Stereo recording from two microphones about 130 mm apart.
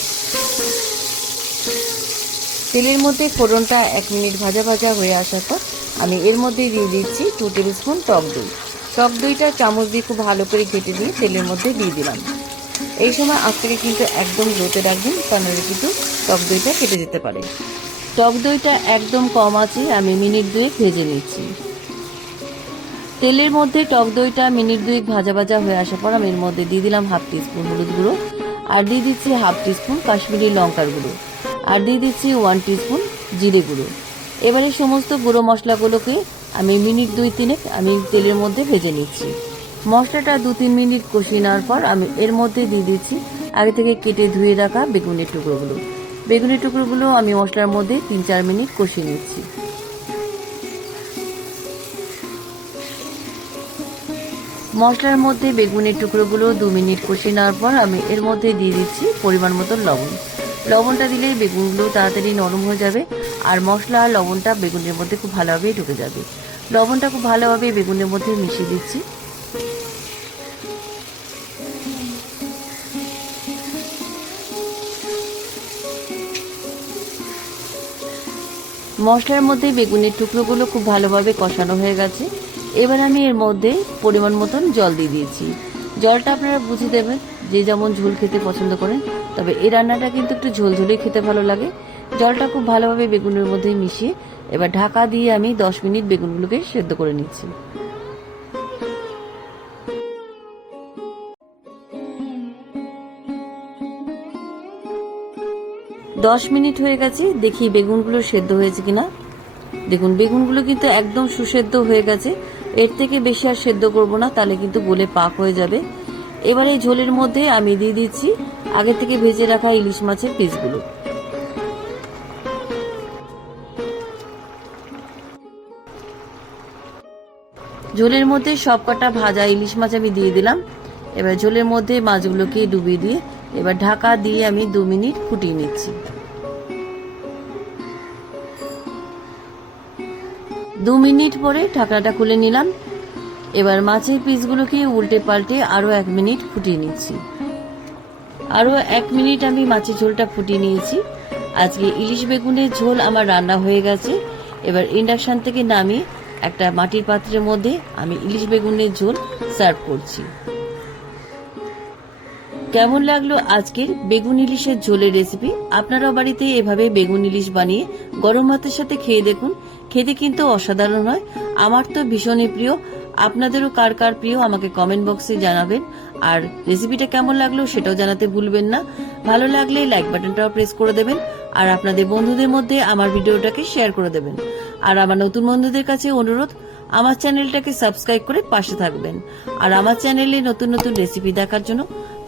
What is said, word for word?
তেলের মধ্যে ফোড়নটা এক মিনিট ভাজা ভাজা হয়ে আসার পর আমি এর মধ্যে দিয়ে দিচ্ছি টু টেবিল স্পুন টক দই। টক দইটা চামচ দিয়ে খুব ভালো করে ঘেটে দিয়ে তেলের মধ্যে দিয়ে দিলাম। এই সময় আঁচটাকে কিন্তু একদম লোতে রাখবেন, কারণ কিন্তু টক দইটা কেটে যেতে পারে। টক দইটা একদম কম আছে আমি মিনিট দুয়েক ভেজে নিচ্ছি। তেলের মধ্যে টক দইটা মিনিট দুয়েক ভাজা ভাজা হয়ে আসার পর আমি এর মধ্যে দিয়ে দিলাম হাফ টিস্পুন হলুদ গুঁড়ো, আর দিয়ে দিচ্ছি হাফ টিস্পুন কাশ্মীরি লঙ্কার গুঁড়ো, আর দিয়ে দিচ্ছি ওয়ান টিস্পুন জিরে গুঁড়ো। এবারে সমস্ত গুঁড়ো মশলাগুলোকে আমি মিনিট দুই তিনেক আমি তেলের মধ্যে ভেজে নিচ্ছি। মশলাটা দু তিন মিনিট কষিয়ে নেওয়ার পর আমি এর মধ্যে দিয়ে দিচ্ছি আগে থেকে কেটে ধুয়ে রাখা বেগুনের টুকরোগুলো। বেগুনের টুকরোগুলো আমি মশলার মধ্যে তিন চার মিনিট কষিয়ে নিচ্ছি। মশলার মধ্যে বেগুনের টুকরোগুলো দু মিনিট কষিয়ে নেওয়ার পর আমি এর মধ্যে দিয়ে দিচ্ছি পরিমাণ মতো লবণ। লবণটা দিলে বেগুনগুলো তাড়াতাড়ি নরম হয়ে যাবে, আর মশলা আর লবণটা বেগুনের মধ্যে খুব ভালোভাবে ঢুকে যাবে। লবণটা খুব ভালোভাবে বেগুনের মধ্যে মিশিয়ে দিচ্ছি। মশলার মধ্যে বেগুনের টুকরোগুলো খুব ভালোভাবে কষানো হয়ে গেছে। এবার আমি এর মধ্যে পরিমাণ মতন জল দিয়ে দিয়েছি। জলটা আপনারা বুঝে দেবেন, যে যেমন ঝোল খেতে পছন্দ করেন, তবে এই রান্নাটা কিন্তু একটু ঝোলঝোলে খেতে ভালো লাগে। জলটা খুব ভালোভাবে বেগুনের মধ্যে মিশিয়ে এবার ঢাকা দিয়ে আমি দশ মিনিট বেগুনগুলোকে সেদ্ধ করে নিচ্ছি। দশ মিনিট হয়ে গেছে, দেখি বেগুনগুলো সেদ্ধ হয়েছে কিনা। দেখুন বেগুনগুলো কিন্তু একদম সুসেদ্ধ হয়ে গেছে। এর থেকে বেশি আর সেদ্ধ করব না, তাহলে কিন্তু গলে পাক হয়ে যাবে। এবার এই ঝোলের মধ্যে আমি দিয়ে দিচ্ছি আগে থেকে ভেজে রাখা ইলিশ মাছের পিসগুলো। ঝোলের মধ্যে সব কটা ভাজা ইলিশ মাছ আমি দিয়ে দিলাম। এবার ঝোলের মধ্যে মাছগুলোকে ডুবিয়ে দিয়ে এবার ঢাকা দিয়ে আমি দু মিনিট ফুটিয়ে নিচ্ছি। দু মিনিট পরে ঢাকনাটা খুলে নিলাম। এবার মাছের পিসগুলোকে উল্টে পাল্টে আরো এক মিনিট ফুটিয়ে নিচ্ছি। আরো এক মিনিট আমি মাছের ঝোলটা ফুটিয়ে নিয়েছি। আজকে ইলিশ বেগুনের ঝোল আমার রান্না হয়ে গেছে। এবার ইন্ডাকশন থেকে নামিয়ে একটা মাটির পাত্রের মধ্যে আমি ইলিশ বেগুনের ঝোল সার্ভ করছি। কেমন লাগলো আজকের বেগুন ইলিশের ঝোলের রেসিপি? আপনারাও বাড়িতে এভাবে বেগুন ইলিশ বানিয়ে গরম ভাতের সাথে খেয়ে দেখুন, খেতে কিন্তু অসাধারণ হয়। আমার তো ভীষণই প্রিয়। আপনাদেরও কার কার প্রিয় আমাকে কমেন্ট বক্সে জানাবেন, আর রেসিপিটা কেমন লাগলো সেটাও জানাতে ভুলবেন না। ভালো লাগলে লাইক বাটনটাও প্রেস করে দেবেন, আর আপনাদের বন্ধুদের মধ্যে আমার ভিডিওটাকে শেয়ার করে দেবেন। আর আমার নতুন বন্ধুদের কাছে অনুরোধ, আমার চ্যানেলটাকে সাবস্ক্রাইব করে পাশে থাকবেন। আর আমার চ্যানেলে নতুন নতুন রেসিপি দেখার জন্য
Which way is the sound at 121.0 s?
Centre (ahead or behind).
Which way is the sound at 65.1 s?
30° right (ahead or behind).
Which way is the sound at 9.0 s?
25° right (ahead or behind).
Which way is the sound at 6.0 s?
25° right (ahead or behind).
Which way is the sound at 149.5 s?
45° right (ahead or behind).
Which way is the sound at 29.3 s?
45° right (ahead or behind).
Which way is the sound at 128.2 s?
35° right (ahead or behind).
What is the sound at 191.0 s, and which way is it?
Speech, 50° right (ahead or behind).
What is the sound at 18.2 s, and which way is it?
Speech, 45° right (ahead or behind).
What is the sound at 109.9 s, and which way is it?
Speech, 35° right (ahead or behind).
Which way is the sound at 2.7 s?
25° right (ahead or behind).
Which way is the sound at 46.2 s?
25° right (ahead or behind).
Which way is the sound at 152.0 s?
40° right (ahead or behind).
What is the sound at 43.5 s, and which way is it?
Speech, 30° right (ahead or behind).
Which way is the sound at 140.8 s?
35° right (ahead or behind).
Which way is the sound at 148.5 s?
50° right (ahead or behind).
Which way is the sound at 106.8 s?
35° right (ahead or behind).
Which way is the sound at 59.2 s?
35° right (ahead or behind).